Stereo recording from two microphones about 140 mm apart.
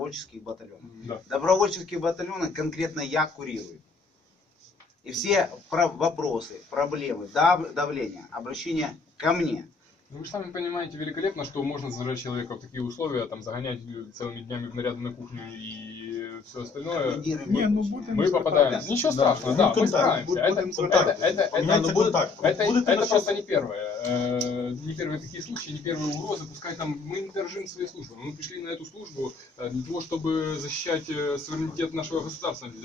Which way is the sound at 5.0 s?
Centre (ahead or behind).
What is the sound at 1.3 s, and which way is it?
Speech, centre (ahead or behind).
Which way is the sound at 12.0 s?
25° left (ahead or behind).